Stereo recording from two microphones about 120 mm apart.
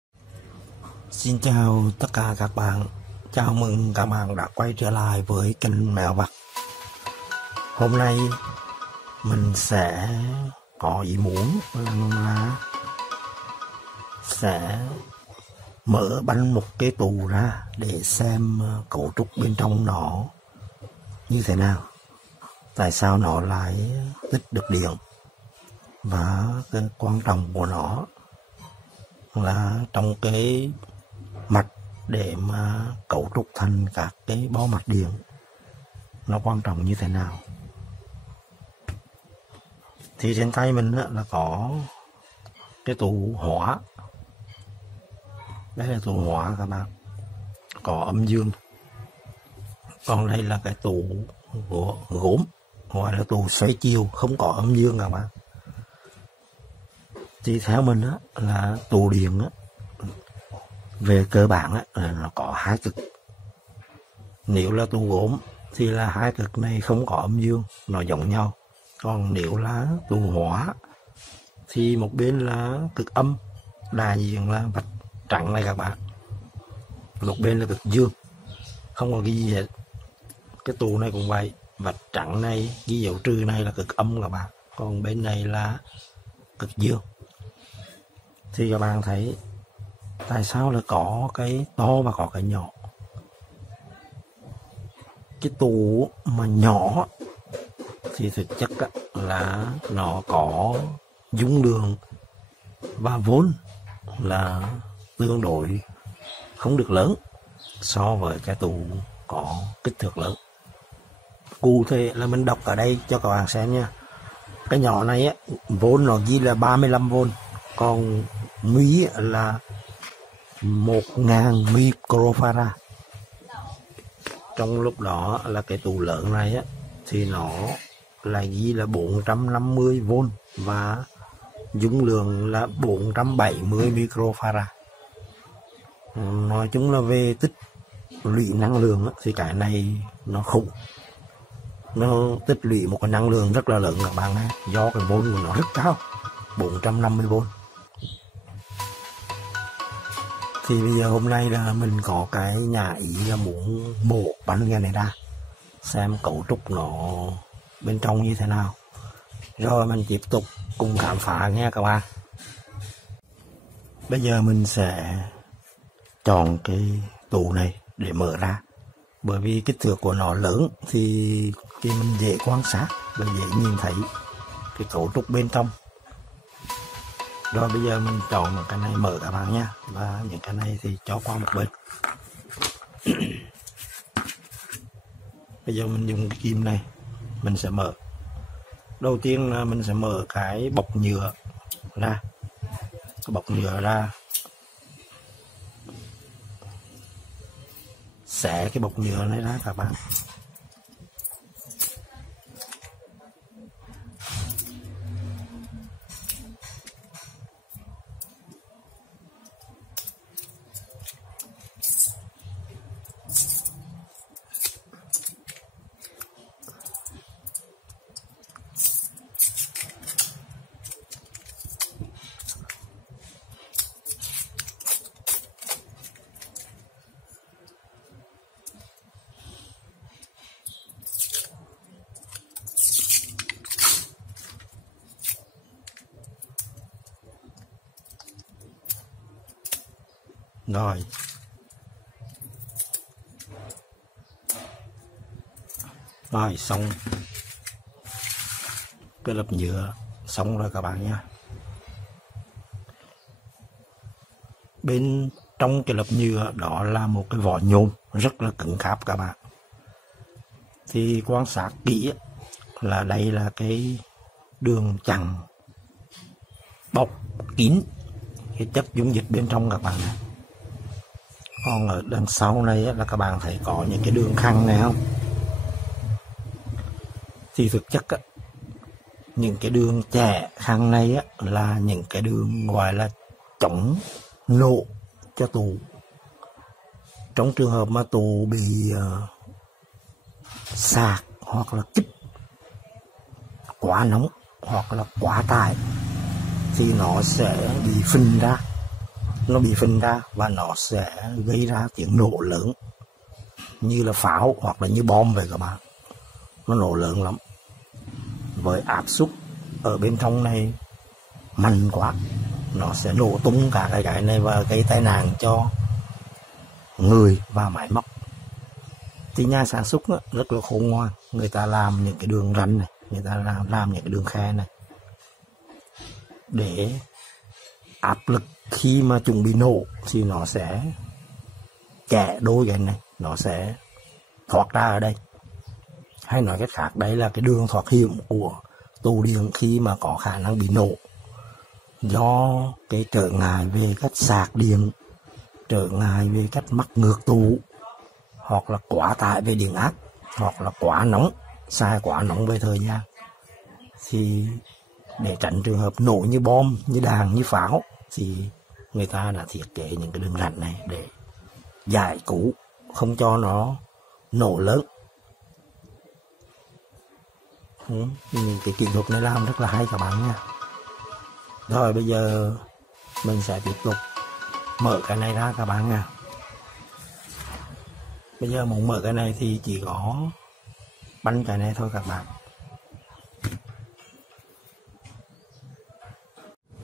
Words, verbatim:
Xin chào tất cả các bạn. Chào mừng các bạn đã quay trở lại với kênh Mèo Vặt. Hôm nay mình sẽ có ý muốn là sẽ mở banh một cái tủ ra để xem cấu trúc bên trong nó như thế nào, tại sao nó lại tích được điện, và cái quan trọng của nó là trong cái mặt để mà cấu trúc thành các cái bo mạch điện nó quan trọng như thế nào. Thì trên tay mình là có cái tủ hỏa. Đây là tủ hỏa các bạn, có âm dương. Còn đây là cái tủ gốm, gọi là tủ xoay chiều, không có âm dương các bạn. Thì theo mình á, là tủ điện á, về cơ bản á, là nó có hai cực. Nếu là tủ gốm thì là hai cực này không có âm dương, nó giống nhau. Còn nếu là tủ hỏa thì một bên là cực âm, đại diện là vạch trắng này các bạn, một bên là cực dương, không có cái gì hết. Cái tủ này cũng vậy, vạch trắng này ghi dấu trừ này là cực âm các bạn, còn bên này là cực dương. Thì các bạn thấy tại sao là có cái to và có cái nhỏ. Cái tủ mà nhỏ thì thực chất là nó có dung lượng và vốn là tương đối không được lớn so với cái tủ có kích thước lớn. Cụ thể là mình đọc ở đây cho các bạn xem nha. Cái nhỏ này á, vốn nó ghi là ba mươi lăm vôn, còn mí là một nghìn microfarad. Trong lúc đó là cái tủ lớn này á, thì nó là ghi là bốn trăm năm mươi vôn và dung lượng là bốn trăm bảy mươi microfarad. Nói chung là về tích lũy năng lượng á, thì cái này nó khủng. Nó tích lũy một cái năng lượng rất là lớn các bạn này, do cái vôn của nó rất cao, bốn trăm năm mươi vôn. Thì bây giờ hôm nay là mình có cái nhà ý là muốn mổ bánh nghe này ra, xem cấu trúc nó bên trong như thế nào, rồi mình tiếp tục cùng khám phá nghe các bạn. Bây giờ mình sẽ chọn cái tủ này để mở ra, bởi vì kích thước của nó lớn thì khi mình dễ quan sát và dễ nhìn thấy cái cấu trúc bên trong. Rồi bây giờ mình chọn một cái này mở các bạn nha, và những cái này thì cho qua một bên. Bây giờ mình dùng cái kim này mình sẽ mở. Đầu tiên là mình sẽ mở cái bọc nhựa ra, cái bọc nhựa ra, xẻ cái bọc nhựa này ra các bạn. Rồi. Rồi xong cái lớp nhựa xong rồi các bạn nha. Bên trong cái lớp nhựa đó là một cái vỏ nhôm rất là cứng cáp các bạn. Thì quan sát kỹ là đây là cái đường chặn bọc kín cái chất dung dịch bên trong các bạn. Còn ở đằng sau này là các bạn thấy có những cái đường khăn này không? Thì thực chất á, những cái đường chẻ khăn này á, là những cái đường gọi là chống nổ cho tù. Trong trường hợp mà tù bị uh, sạc hoặc là kích quá nóng hoặc là quá tải thì nó sẽ bị phình ra. Nó bị phình ra và nó sẽ gây ra tiếng nổ lớn như là pháo hoặc là như bom vậy các bạn. Nó nổ lớn lắm với áp suất ở bên trong này mạnh quá, nó sẽ nổ tung cả cái cái này và gây tai nạn cho người và máy móc. Thì nhà sản xuất rất là khôn ngoan, người ta làm những cái đường rãnh này, người ta làm, làm những cái đường khe này để áp lực khi mà chuẩn bị nổ thì nó sẽ chẻ đôi cái này, nó sẽ thoát ra ở đây. Hay nói cách khác, đây là cái đường thoát hiểm của tù điện khi mà có khả năng bị nổ do cái trở ngại về cách sạc điện, trở ngại về cách mắc ngược tù, hoặc là quá tải về điện áp, hoặc là quá nóng, sai quá nóng về thời gian. Thì để tránh trường hợp nổ như bom, như đạn, như pháo thì người ta đã thiết kế những cái đường rãnh này để giải cứu, không cho nó nổ lớn. Ừ, cái kỹ thuật này làm rất là hay các bạn nha. Rồi bây giờ mình sẽ tiếp tục mở cái này ra các bạn nha. Bây giờ muốn mở cái này thì chỉ có bắn cái này thôi các bạn.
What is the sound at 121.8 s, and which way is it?
Speech, 40° right (ahead or behind).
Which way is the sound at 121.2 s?
20° right (ahead or behind).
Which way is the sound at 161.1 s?
20° right (ahead or behind).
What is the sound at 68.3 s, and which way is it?
Speech, 10° right (ahead or behind).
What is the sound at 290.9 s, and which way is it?
Speech, 25° right (ahead or behind).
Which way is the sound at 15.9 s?
20° right (ahead or behind).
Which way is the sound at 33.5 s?
30° right (ahead or behind).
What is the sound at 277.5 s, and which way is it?
Speech, 15° right (ahead or behind).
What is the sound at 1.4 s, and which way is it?
Speech, 45° right (ahead or behind).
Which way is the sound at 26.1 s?
25° right (ahead or behind).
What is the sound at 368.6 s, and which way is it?
Speech, 25° right (ahead or behind).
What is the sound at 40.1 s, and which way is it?
A man's voice, centre (ahead or behind).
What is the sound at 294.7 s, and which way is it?
Mantra, 25° right (ahead or behind).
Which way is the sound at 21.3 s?
30° right (ahead or behind).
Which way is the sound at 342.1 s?
35° right (ahead or behind).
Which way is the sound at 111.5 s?
10° right (ahead or behind).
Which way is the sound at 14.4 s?
15° right (ahead or behind).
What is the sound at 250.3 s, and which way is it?
Speech, centre (ahead or behind).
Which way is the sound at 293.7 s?
25° right (ahead or behind).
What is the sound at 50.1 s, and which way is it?
A man's voice, 5° right (ahead or behind).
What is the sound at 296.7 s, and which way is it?
Speech, 25° right (ahead or behind).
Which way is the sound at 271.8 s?
15° right (ahead or behind).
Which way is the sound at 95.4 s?
20° right (ahead or behind).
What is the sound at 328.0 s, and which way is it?
Speech, 25° right (ahead or behind).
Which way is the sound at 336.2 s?
25° right (ahead or behind).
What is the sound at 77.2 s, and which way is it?
Speech, 5° right (ahead or behind).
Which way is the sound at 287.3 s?
30° right (ahead or behind).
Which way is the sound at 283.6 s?
25° right (ahead or behind).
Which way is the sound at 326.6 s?
20° right (ahead or behind).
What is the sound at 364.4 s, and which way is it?
Speech, 30° right (ahead or behind).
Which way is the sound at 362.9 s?
35° right (ahead or behind).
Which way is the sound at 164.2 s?
20° right (ahead or behind).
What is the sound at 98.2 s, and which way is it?
Speech, 10° right (ahead or behind).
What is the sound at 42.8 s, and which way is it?
A man's voice, centre (ahead or behind).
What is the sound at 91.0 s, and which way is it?
Speech, 10° right (ahead or behind).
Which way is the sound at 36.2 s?
10° right (ahead or behind).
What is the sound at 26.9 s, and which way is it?
Speech, 35° right (ahead or behind).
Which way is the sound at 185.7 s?
5° right (ahead or behind).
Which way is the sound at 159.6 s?
20° right (ahead or behind).